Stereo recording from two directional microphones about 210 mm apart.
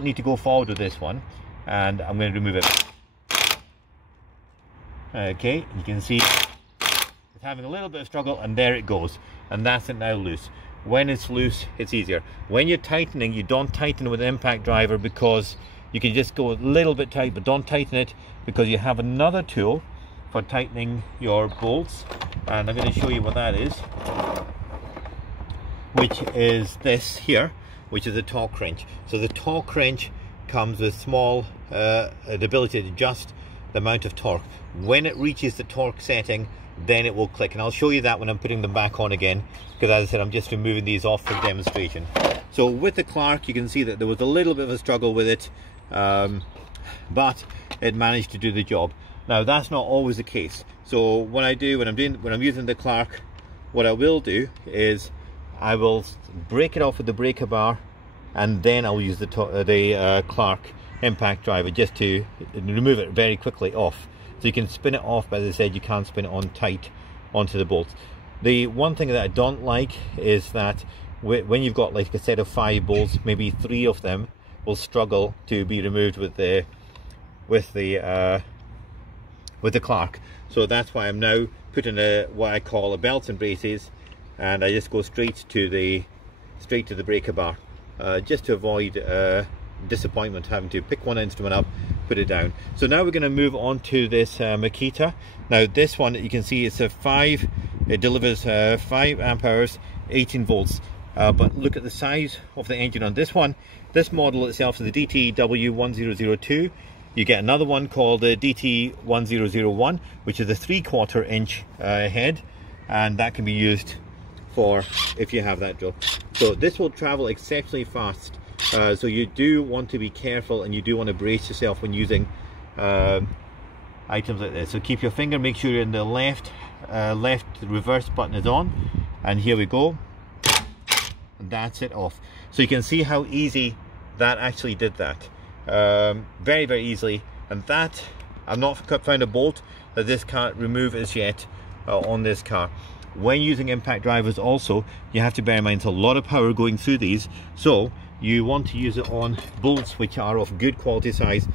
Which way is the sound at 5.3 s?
5° right (ahead or behind).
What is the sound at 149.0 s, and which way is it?
Speech, 30° right (ahead or behind).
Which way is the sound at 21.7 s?
25° right (ahead or behind).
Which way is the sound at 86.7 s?
55° right (ahead or behind).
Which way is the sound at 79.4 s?
40° right (ahead or behind).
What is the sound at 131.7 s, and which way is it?
Speech, 45° right (ahead or behind).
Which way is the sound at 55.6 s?
35° right (ahead or behind).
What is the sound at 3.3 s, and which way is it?
Mechanisms, 5° right (ahead or behind).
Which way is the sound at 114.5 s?
55° right (ahead or behind).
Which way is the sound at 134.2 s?
55° right (ahead or behind).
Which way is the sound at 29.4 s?
40° right (ahead or behind).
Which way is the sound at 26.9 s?
45° right (ahead or behind).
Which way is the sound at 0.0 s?
40° right (ahead or behind).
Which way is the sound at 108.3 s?
35° right (ahead or behind).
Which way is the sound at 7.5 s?
40° right (ahead or behind).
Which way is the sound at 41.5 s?
45° right (ahead or behind).